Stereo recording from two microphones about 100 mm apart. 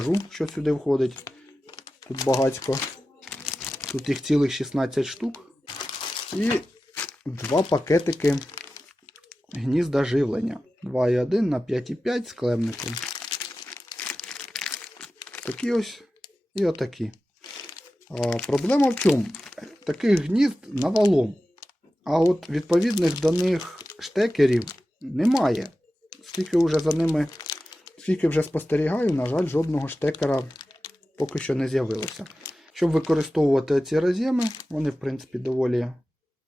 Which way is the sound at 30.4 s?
40° left (ahead or behind).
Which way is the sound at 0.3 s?
5° left (ahead or behind).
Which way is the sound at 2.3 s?
30° left (ahead or behind).